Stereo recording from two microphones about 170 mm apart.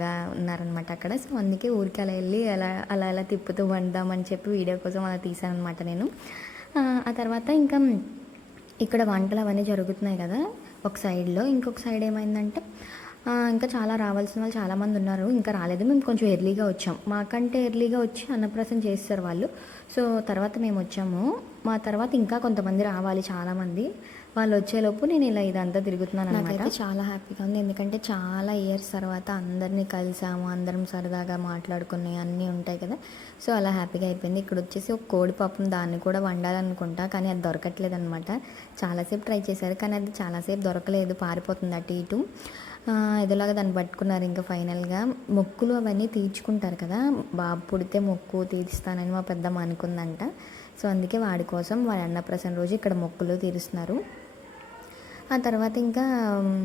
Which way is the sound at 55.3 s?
20° left (ahead or behind).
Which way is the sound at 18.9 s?
15° left (ahead or behind).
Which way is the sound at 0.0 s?
15° left (ahead or behind).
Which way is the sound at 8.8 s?
10° left (ahead or behind).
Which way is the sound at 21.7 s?
15° left (ahead or behind).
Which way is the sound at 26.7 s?
30° left (ahead or behind).